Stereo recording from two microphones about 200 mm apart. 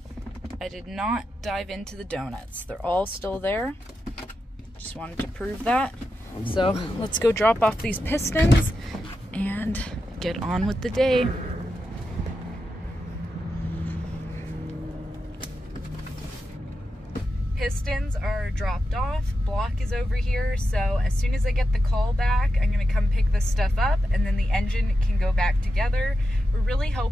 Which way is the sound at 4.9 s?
5° left (ahead or behind).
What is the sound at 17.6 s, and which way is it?
Speech, centre (ahead or behind).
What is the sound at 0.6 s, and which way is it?
Speech, centre (ahead or behind).